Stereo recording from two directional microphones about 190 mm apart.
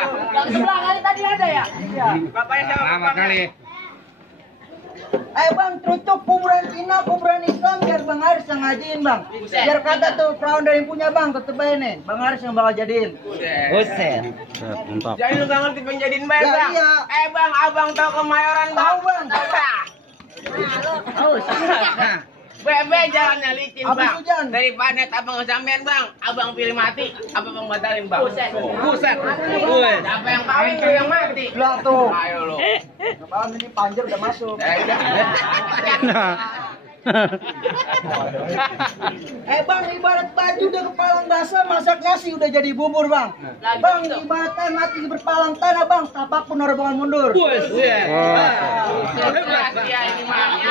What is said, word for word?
Yang sebelah kali tadi ada ya? Iya. Bapaknya siapa? Pertama kali. Ayo bang, tutup kuburan Cina, kuburan Islam biar Bang Haris yang ngajiin bang. Buset. Biar kata tuh perawan dari yang punya bang, tetep aja nih. Bang Haris yang bakal jadiin. Buset. Buset. Jadi lu gak ngerti penjadiin bang? Ya, bang. Iya. Eh bang, abang tau Kemayoran bang? Tahu bang. Tahu. Bebe jalannya licin bang. Daripada abang sampean bang, abang pilih mati, apa bang batalin bang? Buset. Buset. Buset. Siapa yang kawin tuh yang mati? Lah tuh. Ayo lo. Malam ini panjer udah masuk. Eh bang, ibarat baju udah kepalang basah, masak nasi udah jadi bubur bang. Bang, ibaratkan mati berpalang tanah bang, tapak pun rombongan mundur. Buset.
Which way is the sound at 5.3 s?
15° right (ahead or behind).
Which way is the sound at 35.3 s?
65° right (ahead or behind).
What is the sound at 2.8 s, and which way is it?
A man's voice, 60° left (ahead or behind).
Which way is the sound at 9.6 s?
Centre (ahead or behind).